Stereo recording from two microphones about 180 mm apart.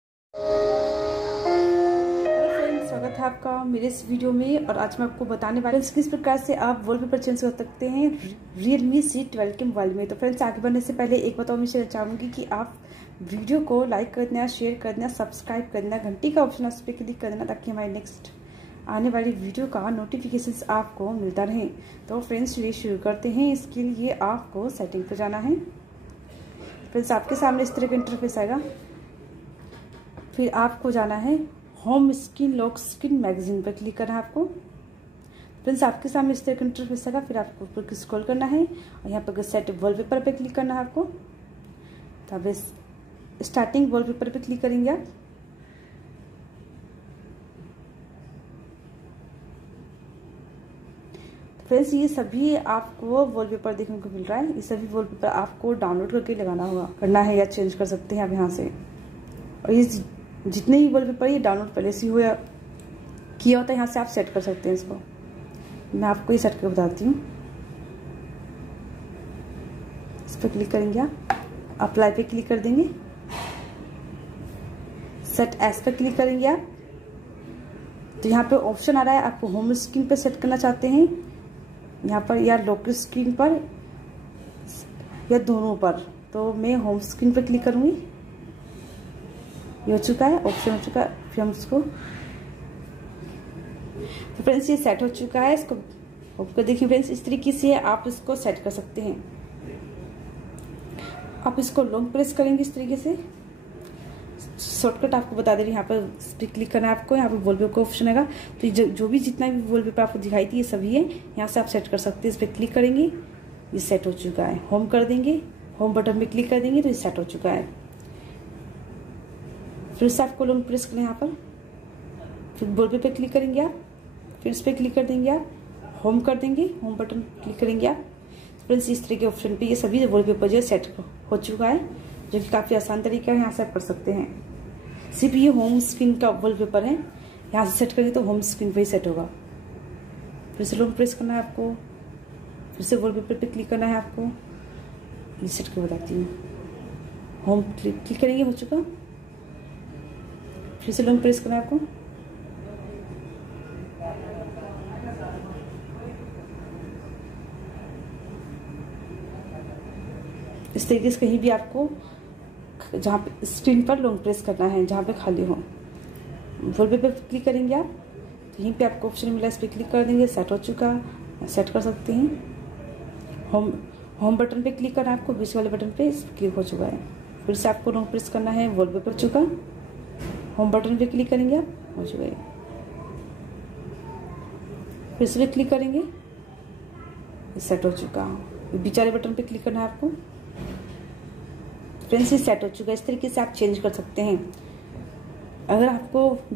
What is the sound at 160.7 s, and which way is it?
A woman's voice, 35° right (ahead or behind).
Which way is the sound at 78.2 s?
20° right (ahead or behind).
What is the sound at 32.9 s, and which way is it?
A woman's voice, 25° right (ahead or behind).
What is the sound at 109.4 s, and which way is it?
A woman's voice, 45° right (ahead or behind).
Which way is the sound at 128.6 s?
40° right (ahead or behind).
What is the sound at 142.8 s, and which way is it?
A woman's voice, 40° right (ahead or behind).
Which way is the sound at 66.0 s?
15° right (ahead or behind).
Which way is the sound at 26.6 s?
20° right (ahead or behind).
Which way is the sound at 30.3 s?
20° right (ahead or behind).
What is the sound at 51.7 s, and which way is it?
A woman's voice, 20° right (ahead or behind).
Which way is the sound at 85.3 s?
15° right (ahead or behind).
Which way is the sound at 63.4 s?
15° right (ahead or behind).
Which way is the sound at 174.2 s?
40° right (ahead or behind).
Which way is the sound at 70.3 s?
20° right (ahead or behind).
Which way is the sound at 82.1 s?
20° right (ahead or behind).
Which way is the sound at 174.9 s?
40° right (ahead or behind).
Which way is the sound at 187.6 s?
40° right (ahead or behind).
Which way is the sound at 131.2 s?
40° right (ahead or behind).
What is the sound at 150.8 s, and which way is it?
A woman's voice, 35° right (ahead or behind).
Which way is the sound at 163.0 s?
30° right (ahead or behind).